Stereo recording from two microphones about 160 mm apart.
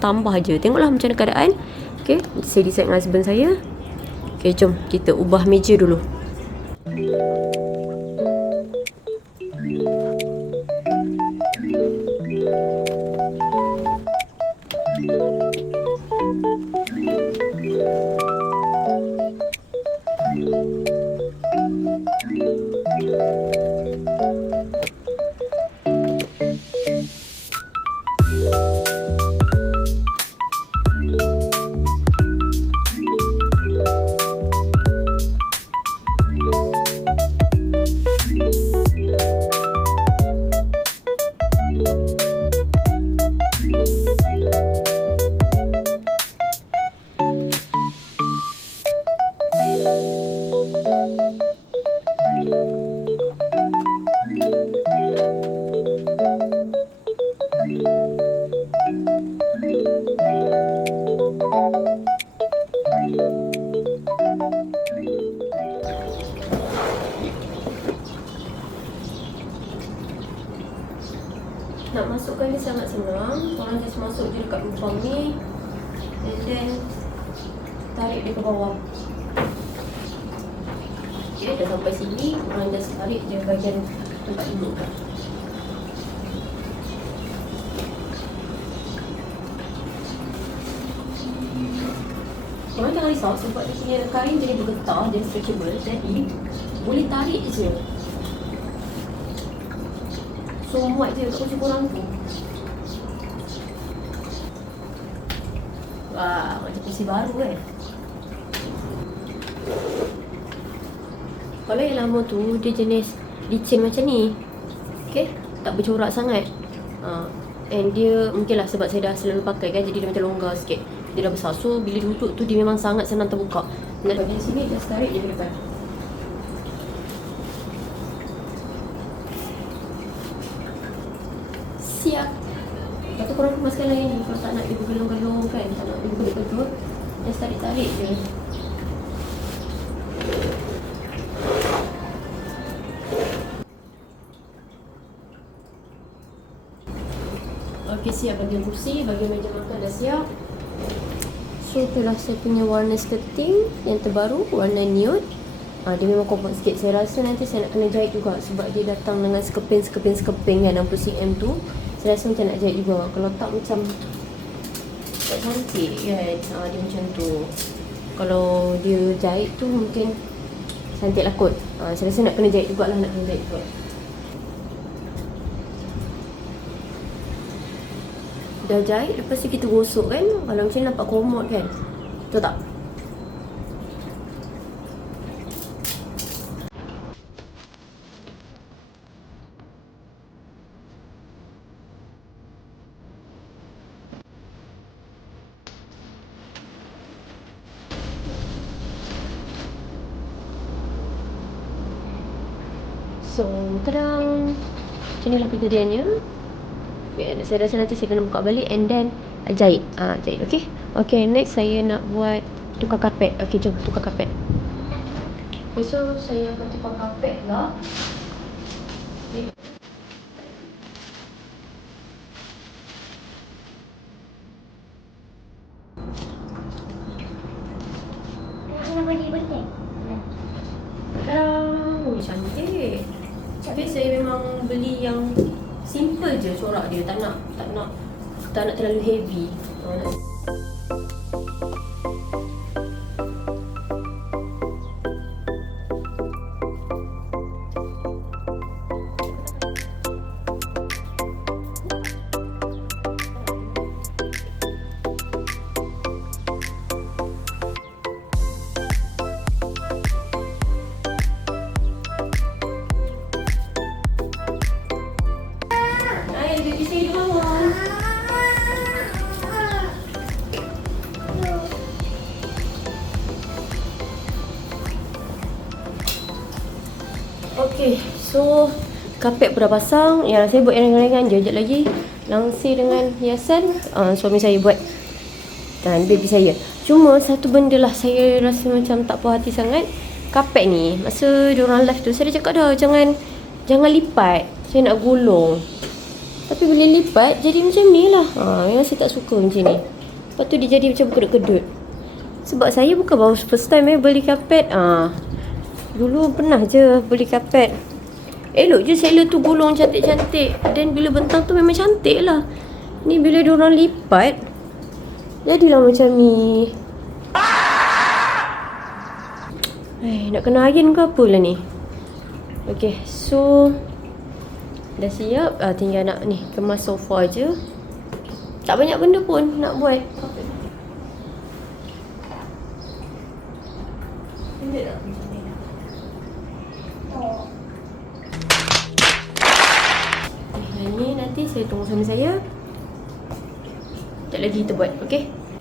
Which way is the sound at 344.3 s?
Centre (ahead or behind).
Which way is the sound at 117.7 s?
5° left (ahead or behind).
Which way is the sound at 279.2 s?
5° left (ahead or behind).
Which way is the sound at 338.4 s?
Centre (ahead or behind).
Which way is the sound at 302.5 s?
15° left (ahead or behind).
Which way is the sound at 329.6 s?
15° left (ahead or behind).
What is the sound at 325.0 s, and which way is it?
A woman's voice, centre (ahead or behind).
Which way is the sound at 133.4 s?
25° left (ahead or behind).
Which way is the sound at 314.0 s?
Centre (ahead or behind).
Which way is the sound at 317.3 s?
Centre (ahead or behind).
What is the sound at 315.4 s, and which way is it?
A woman's voice, 20° left (ahead or behind).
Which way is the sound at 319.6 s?
5° left (ahead or behind).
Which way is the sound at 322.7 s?
5° left (ahead or behind).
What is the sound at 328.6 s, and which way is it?
A woman's voice, 5° right (ahead or behind).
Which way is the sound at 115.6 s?
5° left (ahead or behind).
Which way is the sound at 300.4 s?
40° left (ahead or behind).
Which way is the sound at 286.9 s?
Centre (ahead or behind).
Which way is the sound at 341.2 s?
10° right (ahead or behind).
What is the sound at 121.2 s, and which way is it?
A woman's voice, 5° left (ahead or behind).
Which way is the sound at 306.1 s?
5° left (ahead or behind).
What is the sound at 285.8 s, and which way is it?
A woman's voice, 15° left (ahead or behind).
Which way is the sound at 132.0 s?
30° left (ahead or behind).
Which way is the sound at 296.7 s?
25° left (ahead or behind).